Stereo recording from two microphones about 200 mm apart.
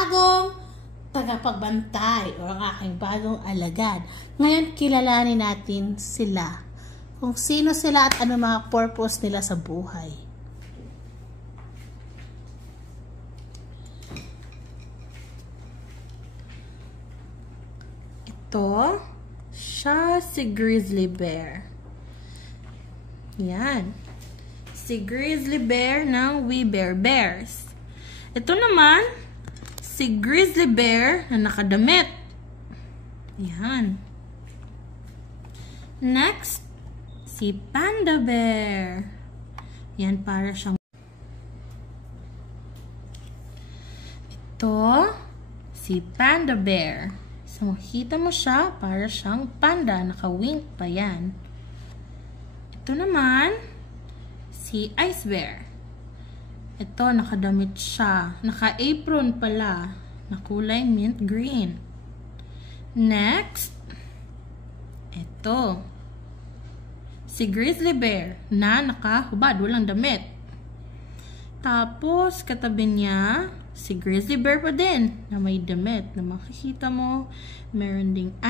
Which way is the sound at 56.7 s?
55° left (ahead or behind).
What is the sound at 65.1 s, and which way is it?
A woman's voice, 55° left (ahead or behind).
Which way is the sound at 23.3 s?
45° left (ahead or behind).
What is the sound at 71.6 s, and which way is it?
A woman's voice, 60° left (ahead or behind).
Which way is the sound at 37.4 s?
60° left (ahead or behind).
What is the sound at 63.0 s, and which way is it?
Speech, 55° left (ahead or behind).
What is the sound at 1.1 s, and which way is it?
A woman's voice, 30° left (ahead or behind).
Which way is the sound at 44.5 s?
50° left (ahead or behind).